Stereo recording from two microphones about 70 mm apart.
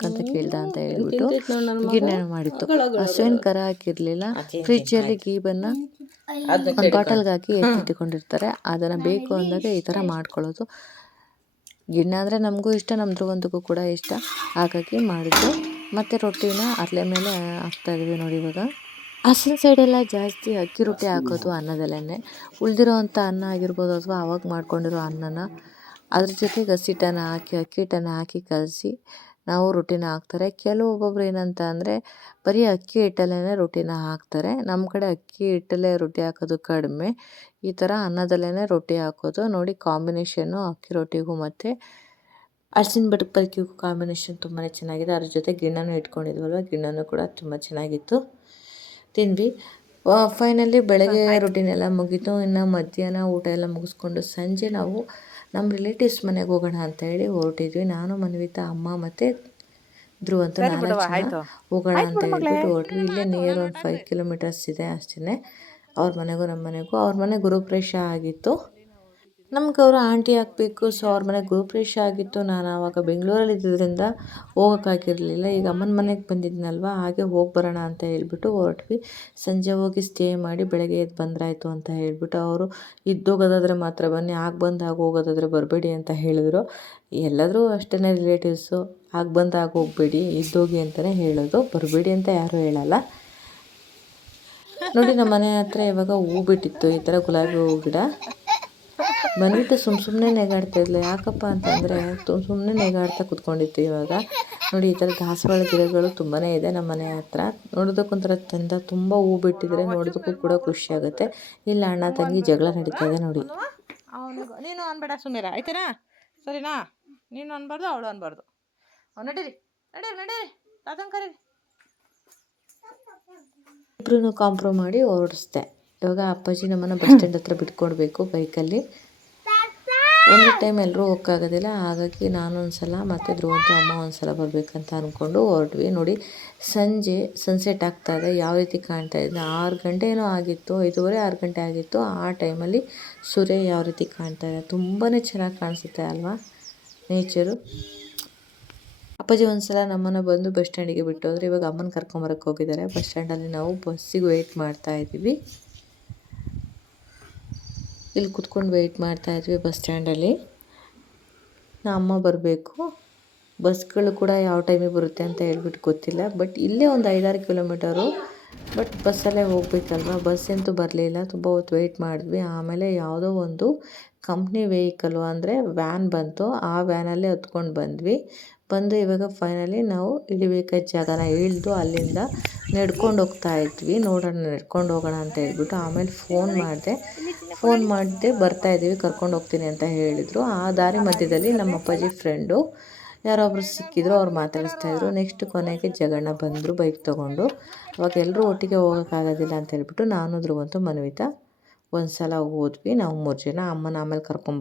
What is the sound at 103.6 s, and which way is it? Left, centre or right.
Speech, left.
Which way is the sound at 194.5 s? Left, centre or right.
Right.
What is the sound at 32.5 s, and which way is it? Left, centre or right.
A woman's voice, left.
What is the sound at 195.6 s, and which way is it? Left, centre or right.
A woman's voice, left.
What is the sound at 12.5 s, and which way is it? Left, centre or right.
A woman's voice, centre.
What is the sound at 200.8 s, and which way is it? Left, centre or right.
A woman's voice, left.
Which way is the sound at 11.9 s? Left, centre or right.
Left.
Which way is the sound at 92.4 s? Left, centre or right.
Left.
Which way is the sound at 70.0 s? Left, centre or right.
Left.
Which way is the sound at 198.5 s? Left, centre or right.
Left.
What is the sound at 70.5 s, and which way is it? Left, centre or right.
Speech, centre.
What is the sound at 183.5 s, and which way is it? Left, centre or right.
Speech, left.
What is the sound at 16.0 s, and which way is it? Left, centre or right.
A woman's voice, centre.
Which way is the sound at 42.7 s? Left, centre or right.
Left.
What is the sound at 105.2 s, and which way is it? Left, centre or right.
Speech, left.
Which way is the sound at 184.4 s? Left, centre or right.
Centre.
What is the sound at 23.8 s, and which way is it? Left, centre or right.
A woman's voice, left.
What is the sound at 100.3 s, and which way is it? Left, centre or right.
Speech, left.